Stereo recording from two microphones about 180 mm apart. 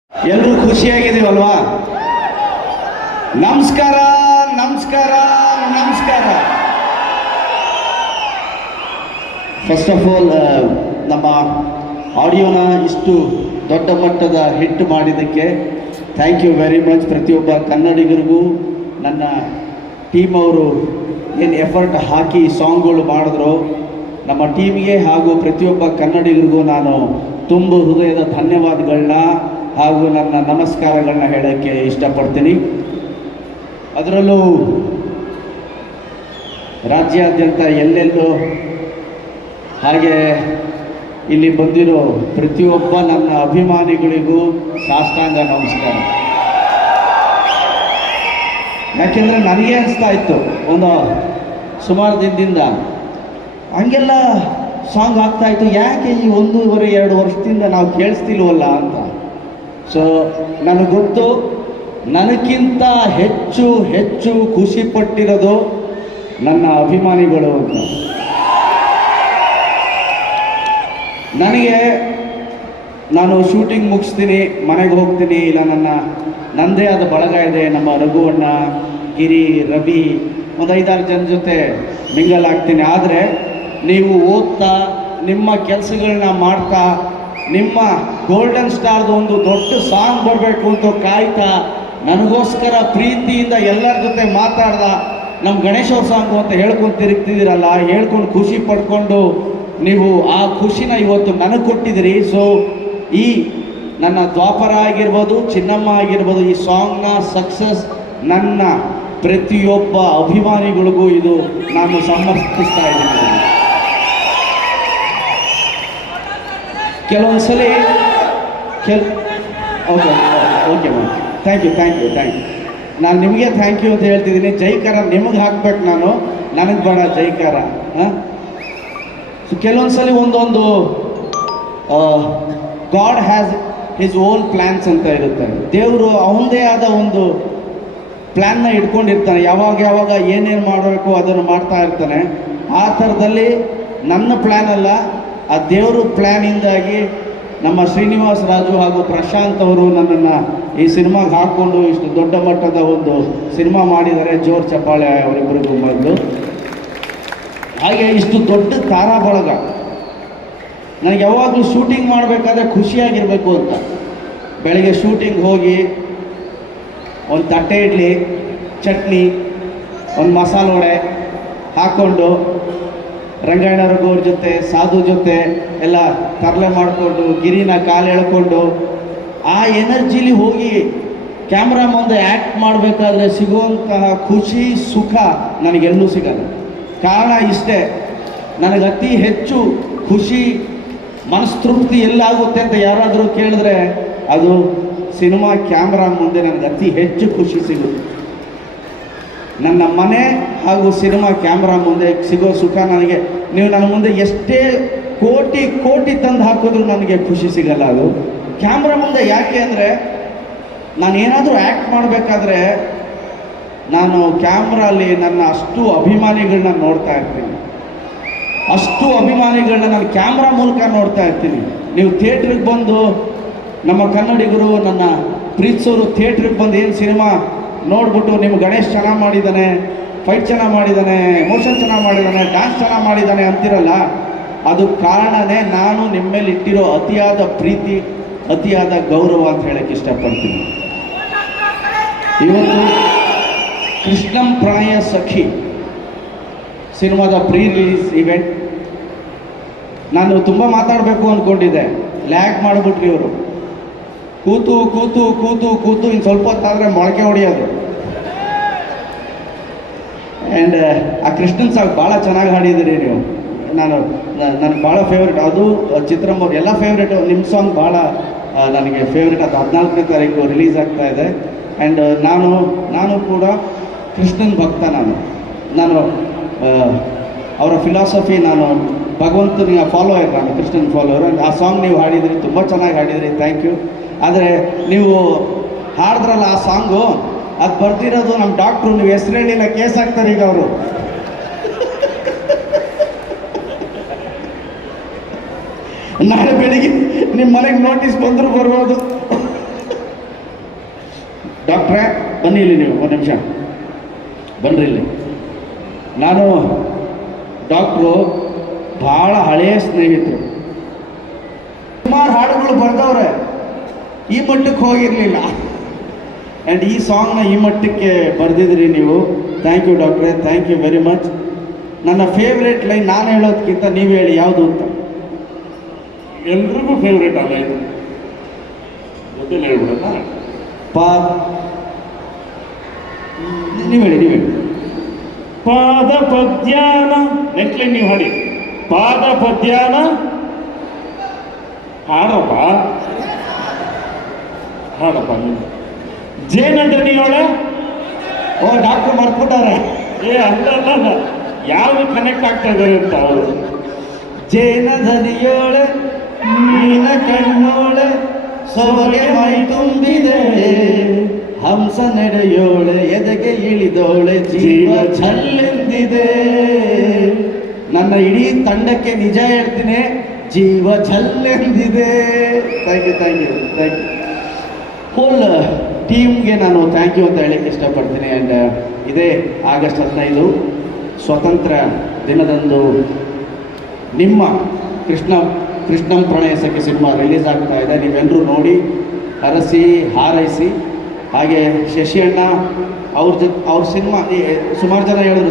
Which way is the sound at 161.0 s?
45° left (ahead or behind).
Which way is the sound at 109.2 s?
40° left (ahead or behind).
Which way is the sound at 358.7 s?
40° left (ahead or behind).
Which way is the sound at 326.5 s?
40° left (ahead or behind).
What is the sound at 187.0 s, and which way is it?
A man's voice, 45° left (ahead or behind).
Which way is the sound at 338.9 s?
40° left (ahead or behind).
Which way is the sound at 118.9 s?
40° left (ahead or behind).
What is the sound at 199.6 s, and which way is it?
A man's voice, 45° left (ahead or behind).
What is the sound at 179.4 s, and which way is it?
A man's voice, 45° left (ahead or behind).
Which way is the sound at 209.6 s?
40° left (ahead or behind).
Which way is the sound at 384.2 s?
40° left (ahead or behind).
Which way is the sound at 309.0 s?
45° left (ahead or behind).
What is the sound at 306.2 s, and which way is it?
A man's voice, 40° left (ahead or behind).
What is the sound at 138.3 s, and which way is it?
Speech, 40° left (ahead or behind).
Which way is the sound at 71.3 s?
45° left (ahead or behind).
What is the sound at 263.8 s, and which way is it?
A woman's voice, 45° left (ahead or behind).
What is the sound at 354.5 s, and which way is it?
Music, 40° left (ahead or behind).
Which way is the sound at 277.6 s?
40° left (ahead or behind).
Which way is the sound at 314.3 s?
40° left (ahead or behind).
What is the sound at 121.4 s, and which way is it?
Speech, 40° left (ahead or behind).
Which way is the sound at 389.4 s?
40° left (ahead or behind).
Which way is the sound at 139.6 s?
40° left (ahead or behind).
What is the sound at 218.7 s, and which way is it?
A man's voice, 40° left (ahead or behind).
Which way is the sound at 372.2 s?
40° left (ahead or behind).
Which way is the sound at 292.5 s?
40° left (ahead or behind).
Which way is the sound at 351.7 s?
40° left (ahead or behind).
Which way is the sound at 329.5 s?
40° left (ahead or behind).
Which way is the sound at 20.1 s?
40° left (ahead or behind).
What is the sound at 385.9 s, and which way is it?
A man's voice, 40° left (ahead or behind).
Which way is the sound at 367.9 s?
40° left (ahead or behind).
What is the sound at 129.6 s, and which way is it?
Speech, 40° left (ahead or behind).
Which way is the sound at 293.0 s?
40° left (ahead or behind).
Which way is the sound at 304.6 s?
45° left (ahead or behind).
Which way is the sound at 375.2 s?
40° left (ahead or behind).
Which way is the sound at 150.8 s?
45° left (ahead or behind).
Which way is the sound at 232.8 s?
45° left (ahead or behind).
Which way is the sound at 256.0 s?
40° left (ahead or behind).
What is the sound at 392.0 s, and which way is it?
A man's voice, 40° left (ahead or behind).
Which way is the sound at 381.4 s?
40° left (ahead or behind).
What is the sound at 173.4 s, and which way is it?
A man's voice, 45° left (ahead or behind).